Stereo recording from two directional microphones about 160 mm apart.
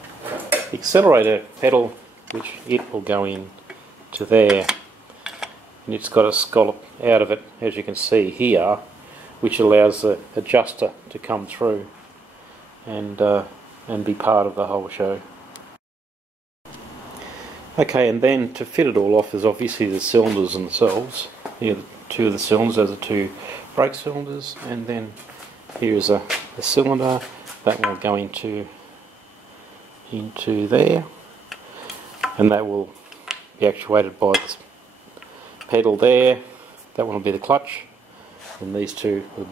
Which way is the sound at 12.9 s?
10° right (ahead or behind).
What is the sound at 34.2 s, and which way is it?
Speech, centre (ahead or behind).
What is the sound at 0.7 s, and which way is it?
Speech, 15° right (ahead or behind).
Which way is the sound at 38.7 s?
5° right (ahead or behind).